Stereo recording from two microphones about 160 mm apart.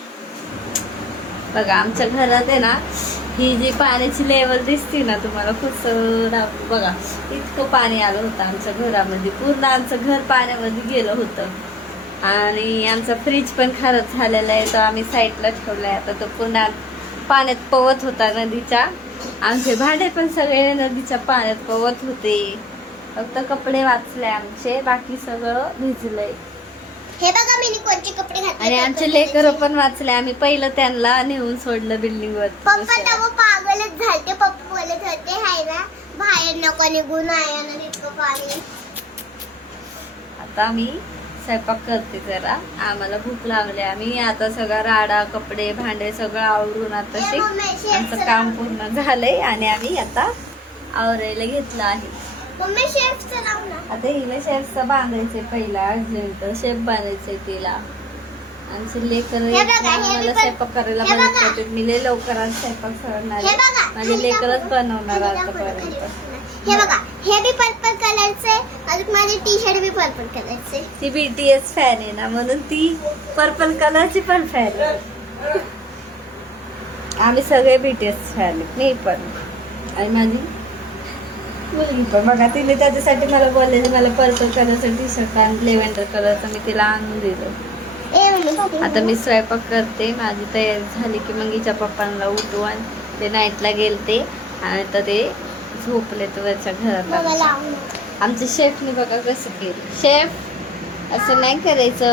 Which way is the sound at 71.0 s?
5° right (ahead or behind).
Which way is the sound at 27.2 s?
65° right (ahead or behind).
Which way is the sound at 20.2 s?
15° left (ahead or behind).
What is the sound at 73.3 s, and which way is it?
A child's voice, 10° right (ahead or behind).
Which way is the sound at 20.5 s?
20° left (ahead or behind).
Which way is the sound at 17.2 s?
Centre (ahead or behind).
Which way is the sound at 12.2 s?
15° left (ahead or behind).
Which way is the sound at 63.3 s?
25° left (ahead or behind).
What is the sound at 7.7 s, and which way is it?
A woman's voice, 20° left (ahead or behind).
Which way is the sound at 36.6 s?
55° right (ahead or behind).